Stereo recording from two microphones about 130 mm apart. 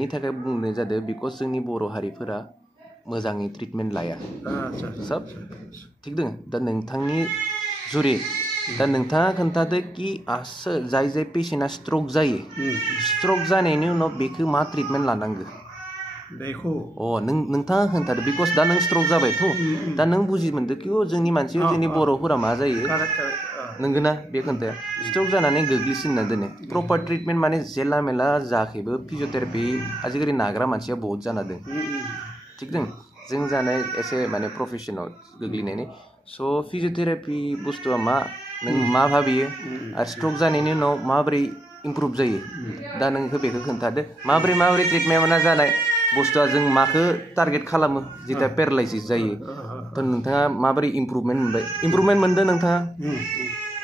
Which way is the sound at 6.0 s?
35° left (ahead or behind).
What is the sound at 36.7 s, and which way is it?
Speech, 40° left (ahead or behind).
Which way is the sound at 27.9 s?
25° left (ahead or behind).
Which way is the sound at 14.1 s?
35° left (ahead or behind).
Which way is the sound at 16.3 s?
15° left (ahead or behind).